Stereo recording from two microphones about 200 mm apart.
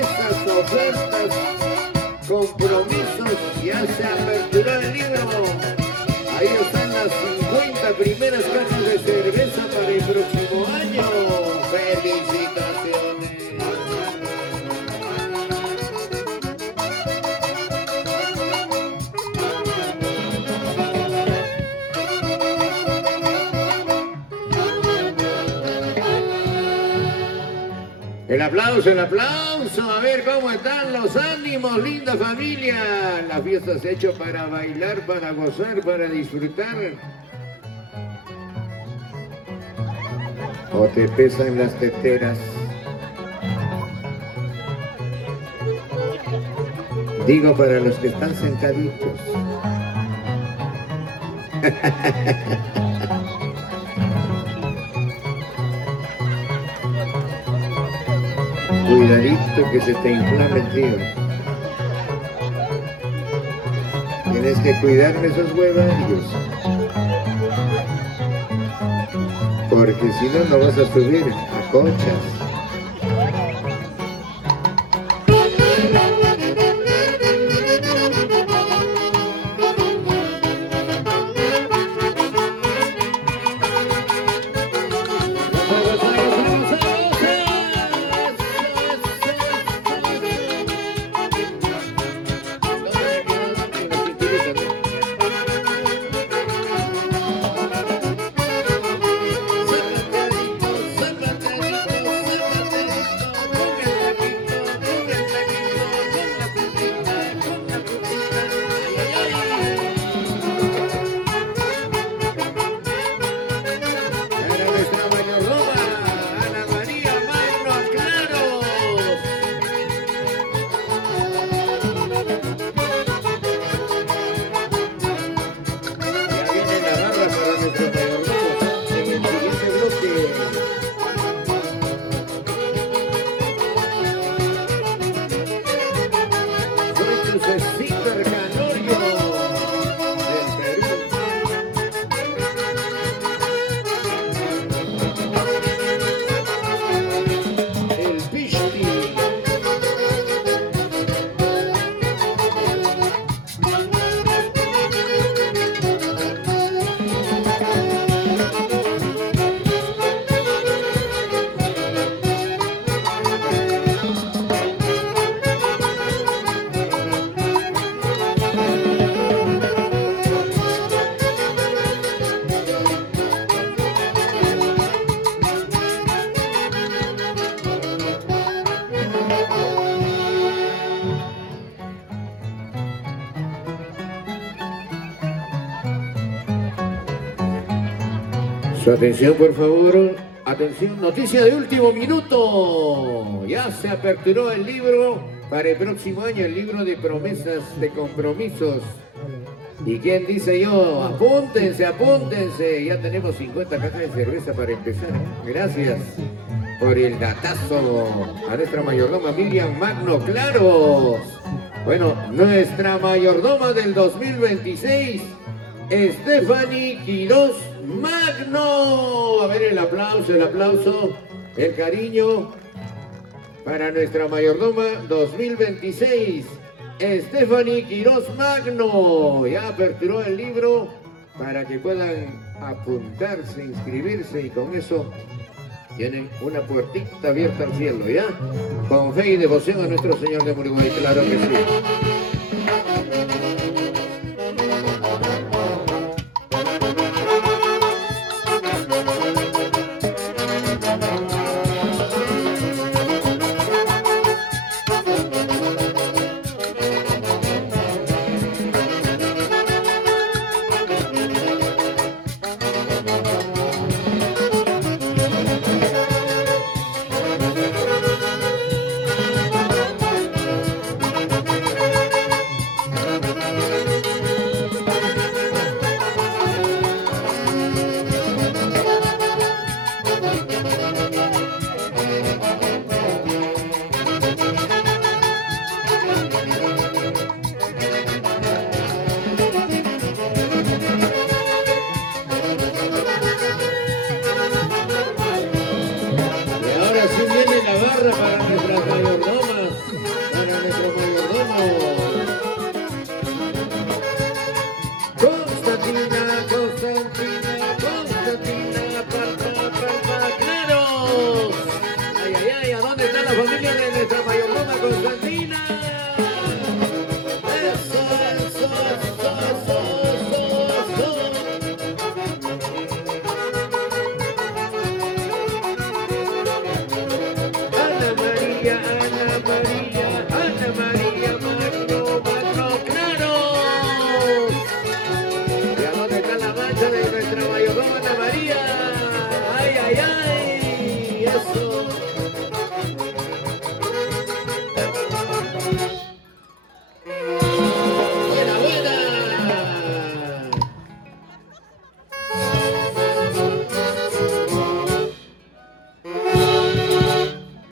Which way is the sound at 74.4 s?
50° right (ahead or behind).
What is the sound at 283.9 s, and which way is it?
Music, 50° right (ahead or behind).